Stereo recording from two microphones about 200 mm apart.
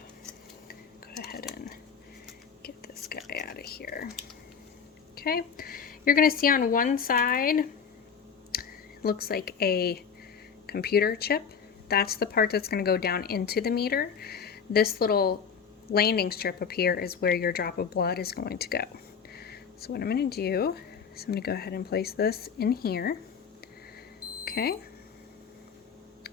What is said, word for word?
Go ahead and get this guy out of here. Okay, you're gonna see on one side, it looks like a computer chip. That's the part that's gonna go down into the meter. This little landing strip up here is where your drop of blood is going to go. So what I'm gonna do is I'm gonna go ahead and place this in here. Okay.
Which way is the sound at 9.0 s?
50° left (ahead or behind).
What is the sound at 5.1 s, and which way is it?
Speech, 50° left (ahead or behind).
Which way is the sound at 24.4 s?
50° left (ahead or behind).